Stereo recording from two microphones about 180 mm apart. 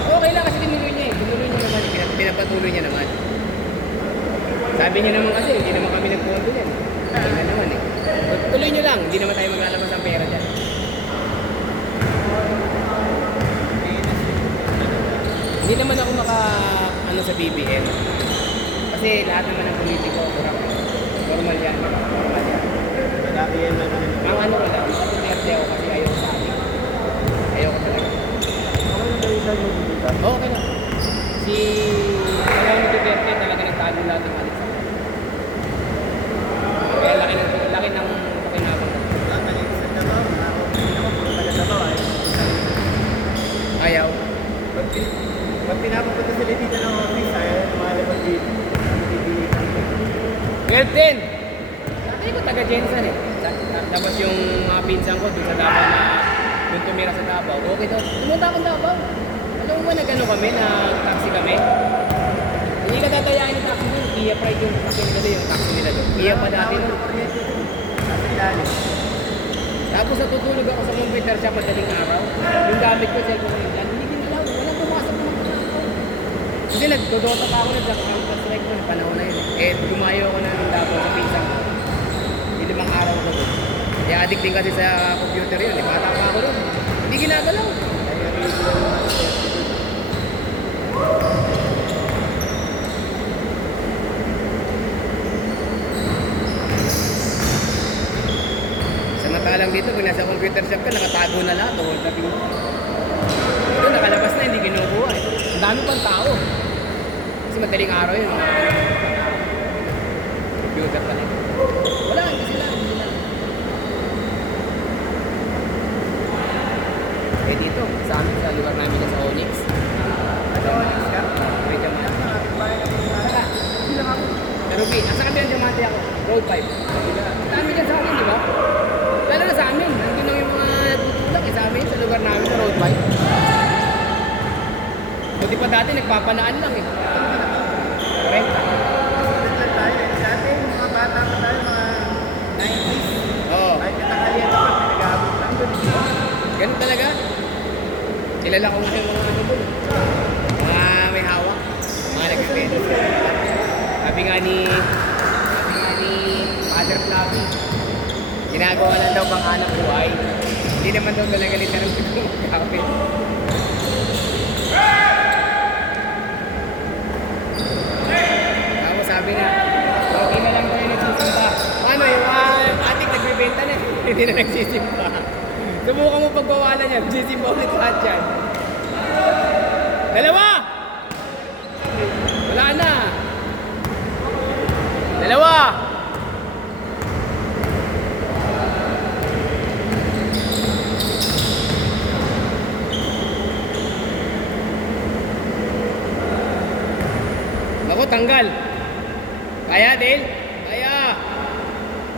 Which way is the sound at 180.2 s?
45° right (ahead or behind).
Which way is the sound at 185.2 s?
Centre (ahead or behind).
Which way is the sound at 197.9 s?
55° left (ahead or behind).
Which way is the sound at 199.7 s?
55° left (ahead or behind).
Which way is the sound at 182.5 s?
45° right (ahead or behind).